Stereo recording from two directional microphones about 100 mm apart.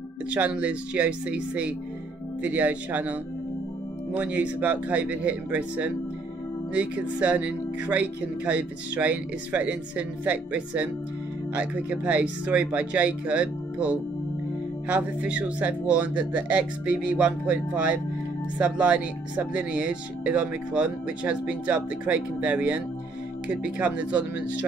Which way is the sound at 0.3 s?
15° right (ahead or behind).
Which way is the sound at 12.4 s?
10° right (ahead or behind).